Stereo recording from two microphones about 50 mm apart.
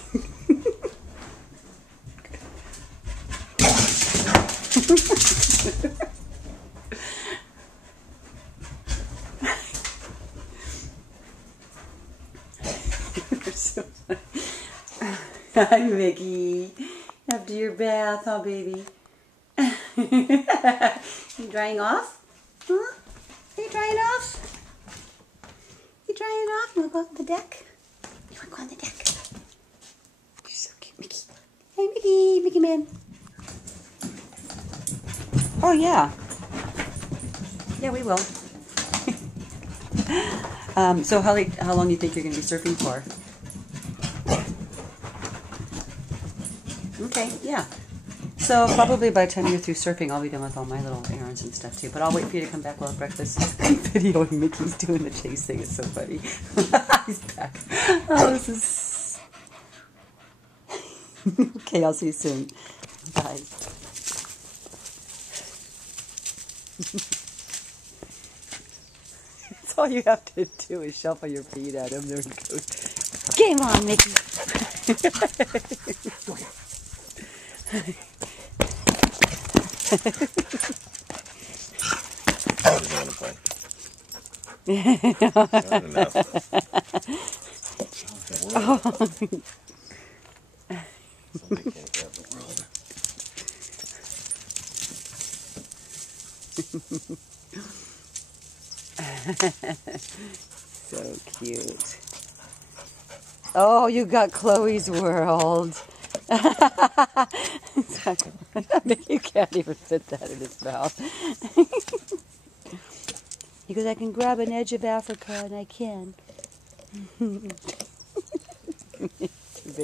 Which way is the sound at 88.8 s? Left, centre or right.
Centre.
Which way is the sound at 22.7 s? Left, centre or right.
Centre.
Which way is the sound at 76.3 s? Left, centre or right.
Right.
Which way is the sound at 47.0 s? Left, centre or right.
Centre.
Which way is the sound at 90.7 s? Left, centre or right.
Left.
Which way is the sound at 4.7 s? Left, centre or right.
Centre.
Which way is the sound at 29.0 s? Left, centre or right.
Centre.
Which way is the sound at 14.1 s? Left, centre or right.
Centre.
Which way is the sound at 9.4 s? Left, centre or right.
Left.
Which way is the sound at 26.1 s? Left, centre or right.
Left.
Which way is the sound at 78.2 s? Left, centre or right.
Right.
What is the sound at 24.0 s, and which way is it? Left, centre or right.
Dog, centre.